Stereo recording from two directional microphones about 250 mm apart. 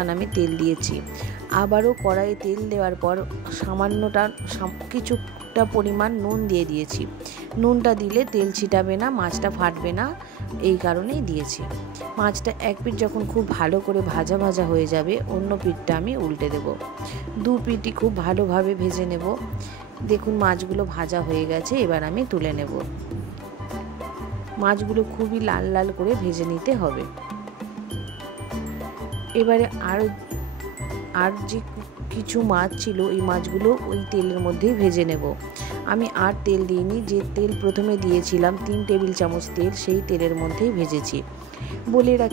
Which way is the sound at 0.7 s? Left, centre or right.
Right.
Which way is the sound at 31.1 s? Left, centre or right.
Right.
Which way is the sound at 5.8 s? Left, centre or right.
Right.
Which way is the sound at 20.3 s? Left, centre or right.
Right.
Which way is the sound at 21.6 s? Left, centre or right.
Right.